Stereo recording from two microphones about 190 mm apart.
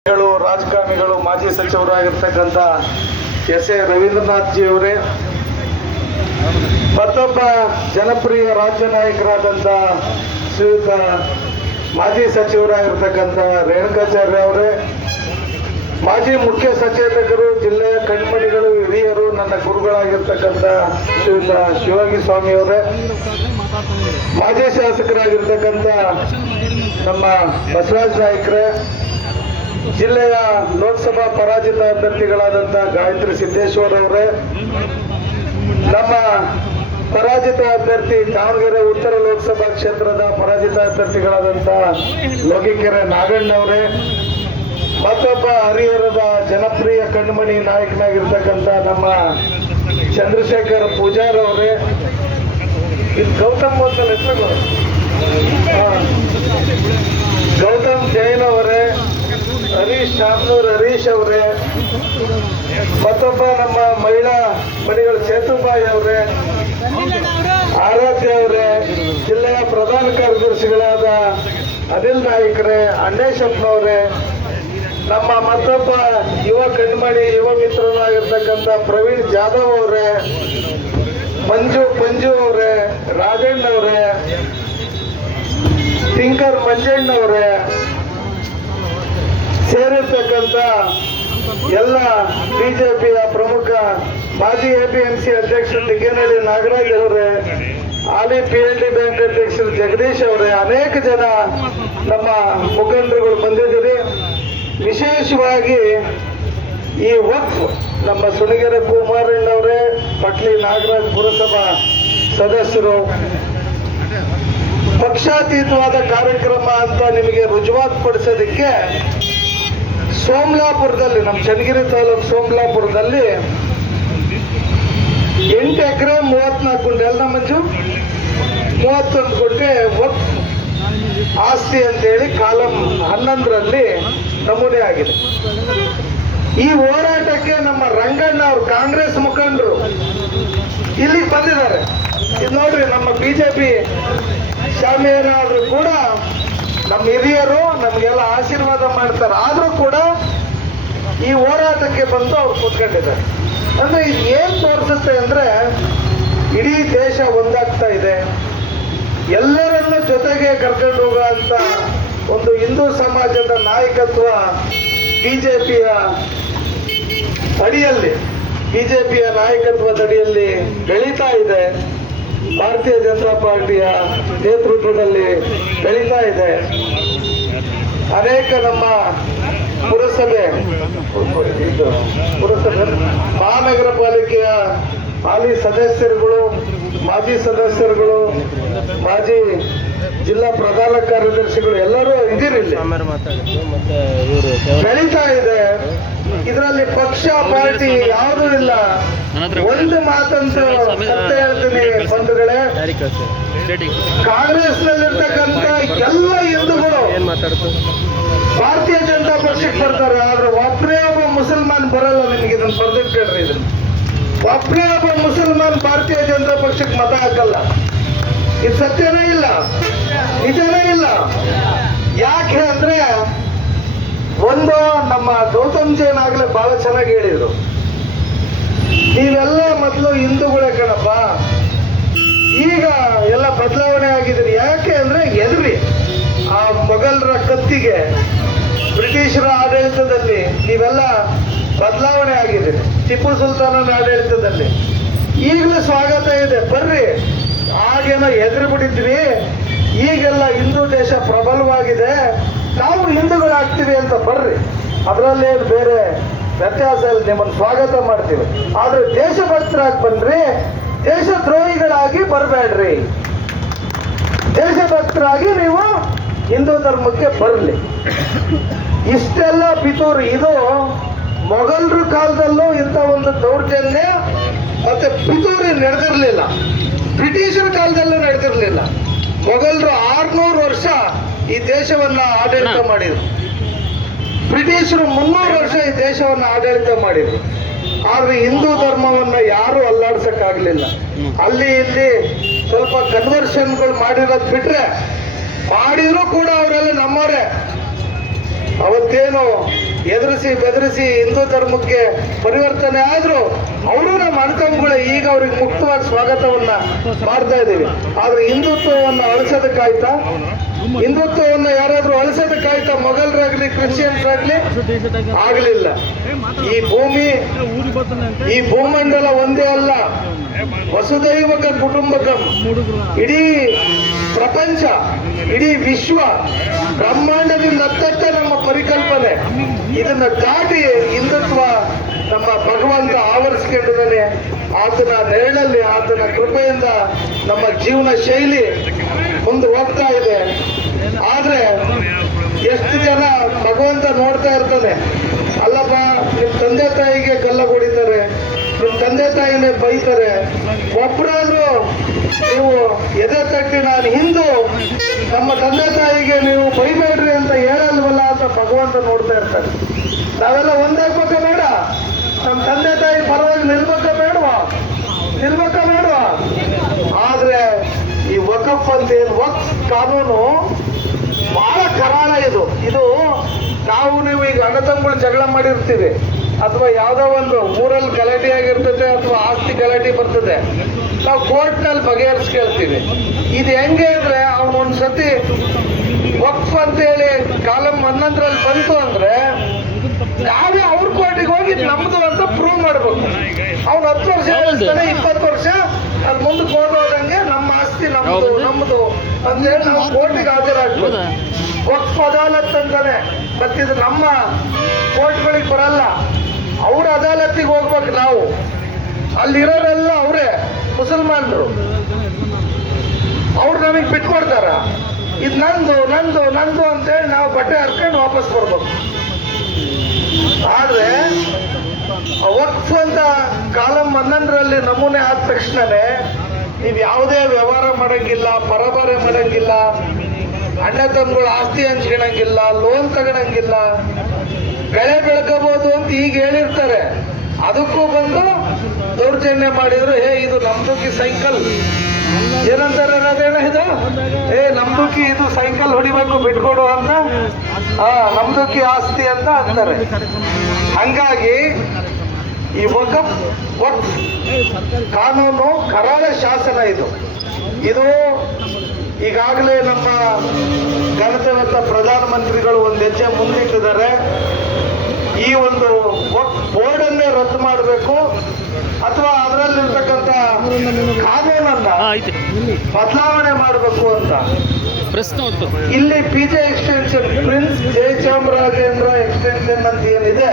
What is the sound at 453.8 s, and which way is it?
A man's voice, 50° right (ahead or behind).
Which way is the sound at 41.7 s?
50° right (ahead or behind).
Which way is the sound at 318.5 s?
50° right (ahead or behind).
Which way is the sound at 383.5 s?
55° right (ahead or behind).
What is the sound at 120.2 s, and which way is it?
A man's voice, 50° right (ahead or behind).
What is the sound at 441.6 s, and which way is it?
Speech, 55° left (ahead or behind).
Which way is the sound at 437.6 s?
55° right (ahead or behind).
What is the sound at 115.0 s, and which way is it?
A man's voice, 50° right (ahead or behind).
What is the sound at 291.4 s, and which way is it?
A man's voice, 60° right (ahead or behind).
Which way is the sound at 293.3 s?
60° right (ahead or behind).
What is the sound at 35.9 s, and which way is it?
A man's voice, 55° right (ahead or behind).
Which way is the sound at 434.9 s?
55° right (ahead or behind).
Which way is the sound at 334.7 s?
50° right (ahead or behind).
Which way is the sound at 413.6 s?
50° right (ahead or behind).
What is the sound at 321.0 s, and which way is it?
A man's voice, 50° right (ahead or behind).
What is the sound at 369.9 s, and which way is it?
Speech, 45° right (ahead or behind).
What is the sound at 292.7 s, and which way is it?
A man's voice, 50° right (ahead or behind).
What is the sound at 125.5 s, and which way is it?
A man's voice, 50° right (ahead or behind).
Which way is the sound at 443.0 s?
60° right (ahead or behind).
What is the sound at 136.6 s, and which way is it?
A man's voice, 50° right (ahead or behind).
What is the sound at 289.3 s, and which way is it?
A man's voice, 45° right (ahead or behind).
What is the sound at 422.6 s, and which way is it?
A man's voice, 50° right (ahead or behind).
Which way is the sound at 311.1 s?
55° right (ahead or behind).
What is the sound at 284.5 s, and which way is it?
A man's voice, 55° right (ahead or behind).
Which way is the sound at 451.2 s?
55° right (ahead or behind).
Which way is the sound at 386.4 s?
55° right (ahead or behind).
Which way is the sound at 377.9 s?
55° right (ahead or behind).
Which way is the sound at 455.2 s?
50° right (ahead or behind).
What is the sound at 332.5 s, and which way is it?
A man's voice, 50° right (ahead or behind).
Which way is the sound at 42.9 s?
50° right (ahead or behind).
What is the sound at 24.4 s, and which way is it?
A man's voice, 60° right (ahead or behind).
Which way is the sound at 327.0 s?
50° right (ahead or behind).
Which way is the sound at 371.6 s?
45° right (ahead or behind).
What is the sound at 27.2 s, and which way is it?
A man's voice, 60° right (ahead or behind).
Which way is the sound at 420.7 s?
50° right (ahead or behind).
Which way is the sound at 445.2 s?
40° right (ahead or behind).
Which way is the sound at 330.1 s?
50° right (ahead or behind).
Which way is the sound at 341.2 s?
55° right (ahead or behind).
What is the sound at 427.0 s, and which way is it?
A man's voice, 45° right (ahead or behind).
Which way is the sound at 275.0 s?
60° right (ahead or behind).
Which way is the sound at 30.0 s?
55° right (ahead or behind).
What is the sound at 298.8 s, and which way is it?
A man's voice, 45° right (ahead or behind).